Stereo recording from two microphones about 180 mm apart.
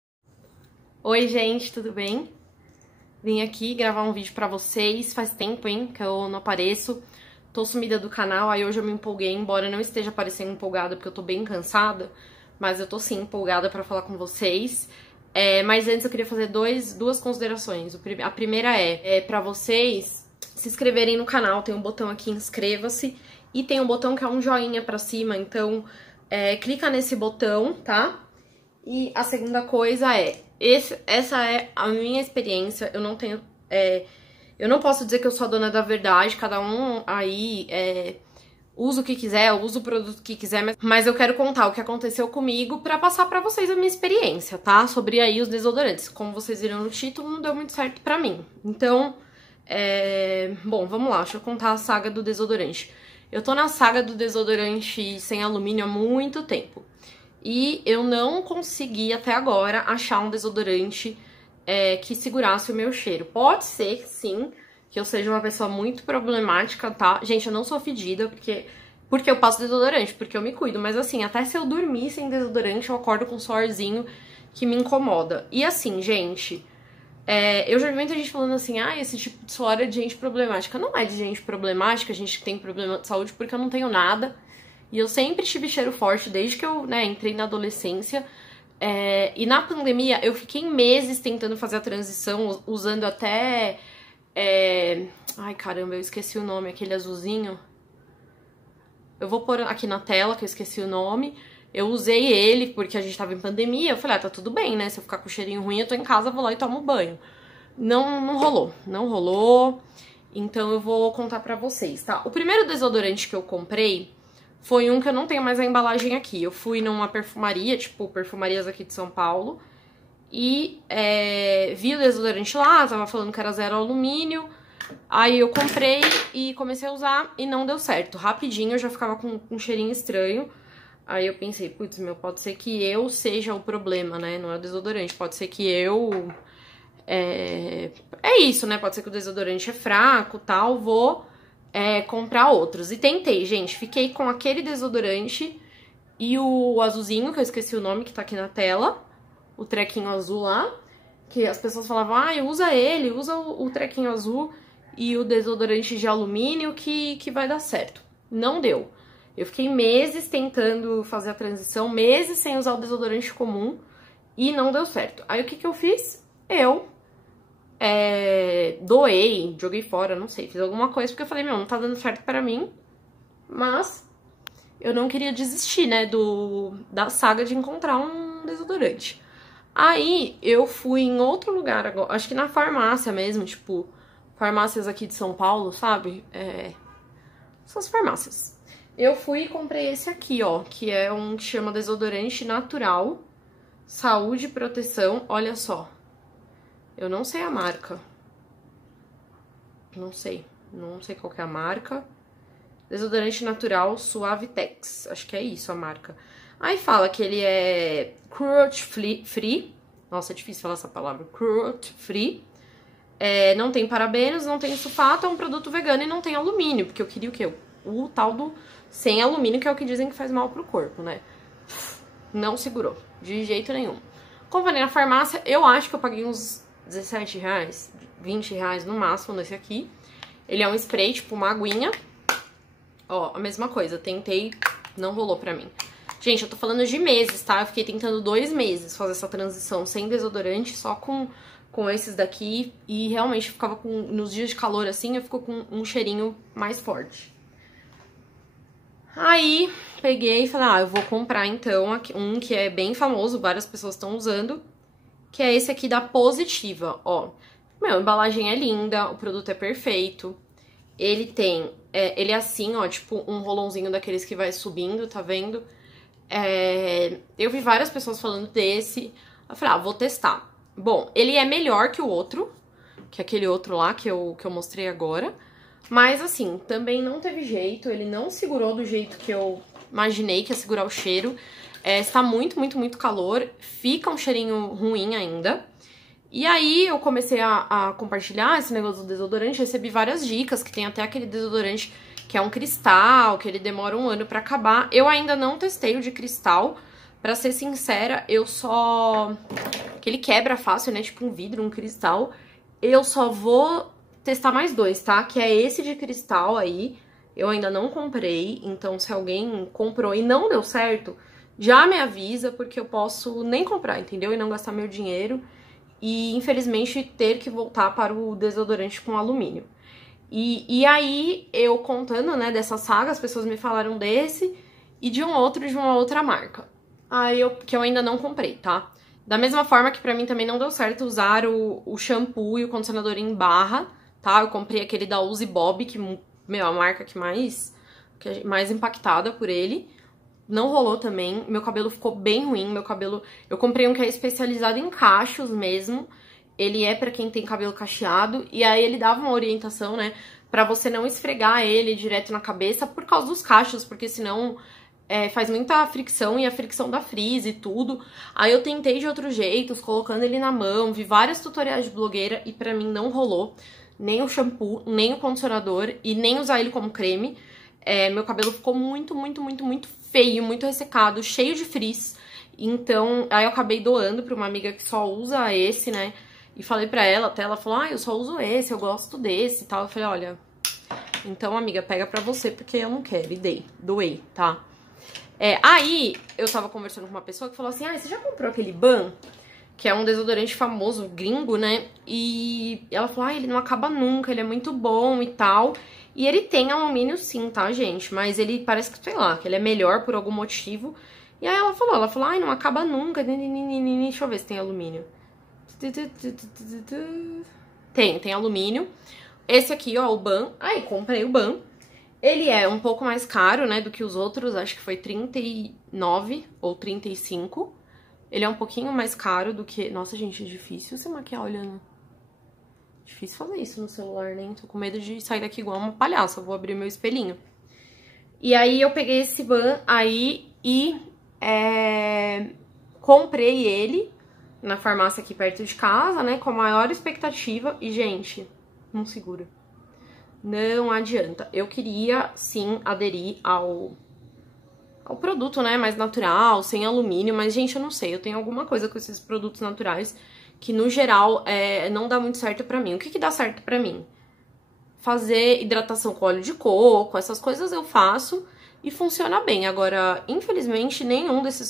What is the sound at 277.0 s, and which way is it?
A woman's voice, 15° left (ahead or behind).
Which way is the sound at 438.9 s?
5° left (ahead or behind).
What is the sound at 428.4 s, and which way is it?
A woman's voice, 5° left (ahead or behind).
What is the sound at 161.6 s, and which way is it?
Speech, 10° left (ahead or behind).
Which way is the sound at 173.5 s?
20° left (ahead or behind).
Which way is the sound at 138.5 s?
Centre (ahead or behind).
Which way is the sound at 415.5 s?
5° left (ahead or behind).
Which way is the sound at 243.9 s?
10° right (ahead or behind).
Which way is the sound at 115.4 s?
5° left (ahead or behind).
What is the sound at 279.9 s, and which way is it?
A woman's voice, centre (ahead or behind).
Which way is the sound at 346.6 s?
10° left (ahead or behind).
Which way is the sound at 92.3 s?
5° left (ahead or behind).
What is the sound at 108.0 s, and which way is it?
Speech, 10° left (ahead or behind).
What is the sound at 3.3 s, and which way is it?
A woman's voice, centre (ahead or behind).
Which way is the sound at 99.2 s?
5° left (ahead or behind).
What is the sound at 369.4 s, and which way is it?
A woman's voice, 5° left (ahead or behind).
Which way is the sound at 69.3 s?
5° left (ahead or behind).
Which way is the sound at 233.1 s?
Centre (ahead or behind).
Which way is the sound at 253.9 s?
Centre (ahead or behind).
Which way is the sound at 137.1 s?
5° right (ahead or behind).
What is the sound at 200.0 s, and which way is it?
A woman's voice, 5° left (ahead or behind).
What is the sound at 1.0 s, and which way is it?
A woman's voice, 5° left (ahead or behind).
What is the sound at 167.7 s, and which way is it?
Speech, 5° left (ahead or behind).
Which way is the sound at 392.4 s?
5° left (ahead or behind).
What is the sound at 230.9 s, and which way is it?
A woman's voice, centre (ahead or behind).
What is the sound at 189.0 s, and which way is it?
A woman's voice, 20° left (ahead or behind).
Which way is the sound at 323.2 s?
Centre (ahead or behind).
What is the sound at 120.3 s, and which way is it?
Speech, 5° left (ahead or behind).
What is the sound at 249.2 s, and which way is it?
A woman's voice, 5° left (ahead or behind).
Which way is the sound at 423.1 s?
10° left (ahead or behind).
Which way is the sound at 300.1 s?
Centre (ahead or behind).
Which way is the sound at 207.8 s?
Centre (ahead or behind).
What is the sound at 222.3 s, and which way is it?
A woman's voice, centre (ahead or behind).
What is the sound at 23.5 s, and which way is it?
A woman's voice, 5° left (ahead or behind).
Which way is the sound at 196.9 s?
Centre (ahead or behind).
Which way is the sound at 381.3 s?
Centre (ahead or behind).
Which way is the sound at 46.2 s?
Centre (ahead or behind).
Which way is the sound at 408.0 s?
Centre (ahead or behind).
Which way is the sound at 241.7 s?
5° right (ahead or behind).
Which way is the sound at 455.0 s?
5° left (ahead or behind).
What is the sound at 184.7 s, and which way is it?
A woman's voice, centre (ahead or behind).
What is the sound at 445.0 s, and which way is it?
Speech, 5° left (ahead or behind).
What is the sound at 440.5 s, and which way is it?
Speech, 5° left (ahead or behind).